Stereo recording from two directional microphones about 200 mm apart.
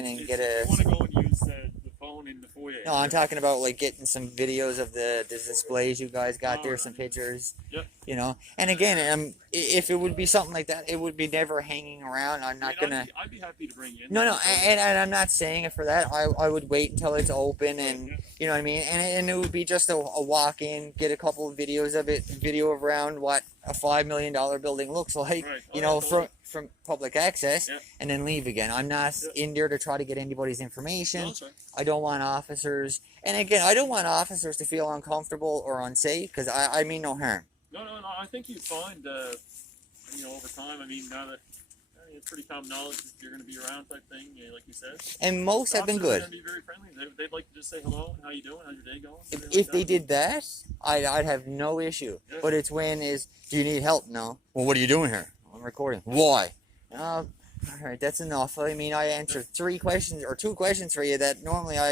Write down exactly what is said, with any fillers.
and get a... I want to go and use the, the phone in the foyer. No, I'm talking about like getting some videos of the, the displays you guys got oh, there, right. some pictures. Yep. You know, and again, um, if it would be something like that, it would be never hanging around. I'm not I mean, gonna. I'd be, I'd be happy to bring you in. No, no, and, and I'm not saying it for that. I I would wait until it's open, and yeah. you know what I mean. And and it would be just a, a walk in, get a couple of videos of it, video around what a five million dollar building looks like. Right. You oh, know, from. from public access, yeah. and then leave again. I'm not yeah. in there to try to get anybody's information. No, right. I don't want officers, and again, I don't want officers to feel uncomfortable or unsafe, because I, I mean no harm. No, no, no, I think you'd find, uh, you know, over time, I mean, now that uh, it's pretty common knowledge that you're going to be around type thing, you know, like you said. And most have been good. They're going to be very friendly. They, they'd like to just say hello, how you doing, how's your day going? If, like if they did that, I'd, I'd have no issue. Yeah. But it's when is, do you need help? No. Well, what are you doing here? I'm recording. Why? Uh, all right, that's enough. I mean, I answered three questions or two questions for you that normally I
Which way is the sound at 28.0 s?
40° right (ahead or behind).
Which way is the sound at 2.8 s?
40° right (ahead or behind).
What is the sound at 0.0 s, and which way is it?
A man's voice, 20° right (ahead or behind).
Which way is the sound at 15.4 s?
25° right (ahead or behind).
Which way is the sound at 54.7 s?
30° right (ahead or behind).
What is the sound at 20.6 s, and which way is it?
Speech, 25° right (ahead or behind).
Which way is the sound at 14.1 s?
25° right (ahead or behind).